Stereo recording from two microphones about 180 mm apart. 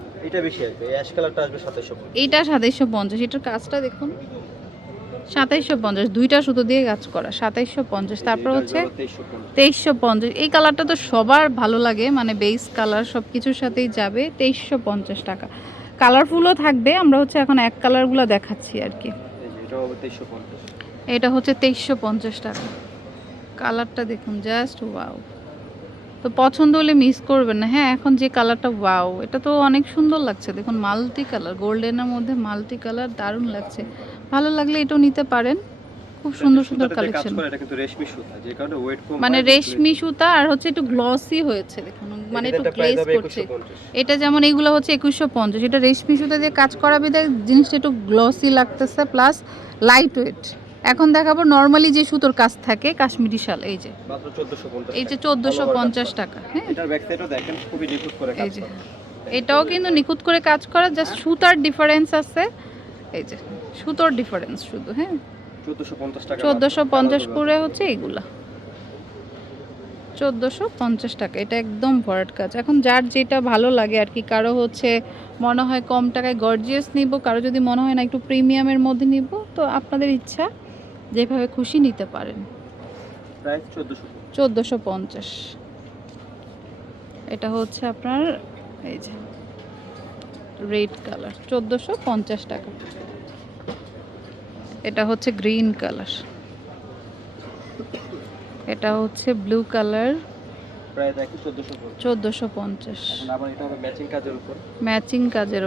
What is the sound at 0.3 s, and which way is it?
Speech, 20° right (ahead or behind).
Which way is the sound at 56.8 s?
15° right (ahead or behind).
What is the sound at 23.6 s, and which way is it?
Speech, centre (ahead or behind).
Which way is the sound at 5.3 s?
5° right (ahead or behind).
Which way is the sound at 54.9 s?
Centre (ahead or behind).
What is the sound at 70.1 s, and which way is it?
Speech, centre (ahead or behind).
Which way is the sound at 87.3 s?
5° right (ahead or behind).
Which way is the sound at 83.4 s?
15° right (ahead or behind).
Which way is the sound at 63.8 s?
Centre (ahead or behind).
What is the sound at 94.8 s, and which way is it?
Speech, 5° right (ahead or behind).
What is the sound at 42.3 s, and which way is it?
Speech, centre (ahead or behind).